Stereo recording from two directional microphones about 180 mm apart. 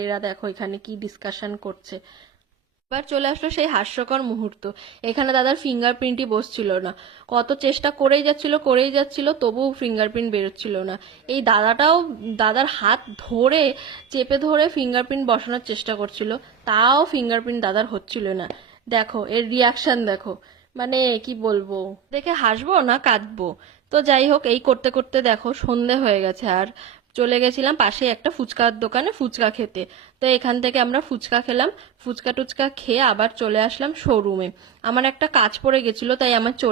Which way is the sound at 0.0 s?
20° right (ahead or behind).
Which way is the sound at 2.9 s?
35° right (ahead or behind).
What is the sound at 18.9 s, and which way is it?
Speech, 25° right (ahead or behind).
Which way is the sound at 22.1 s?
40° right (ahead or behind).